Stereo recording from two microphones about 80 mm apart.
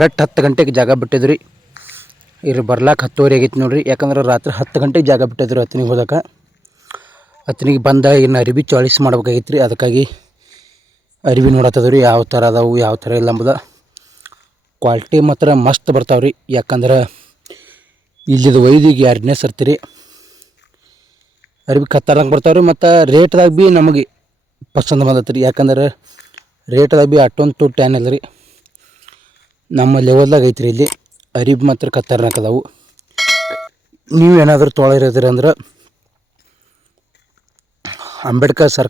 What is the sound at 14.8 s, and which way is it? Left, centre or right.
Speech, right.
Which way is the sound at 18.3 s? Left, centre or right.
Right.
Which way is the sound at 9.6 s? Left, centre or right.
Right.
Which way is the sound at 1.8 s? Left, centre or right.
Right.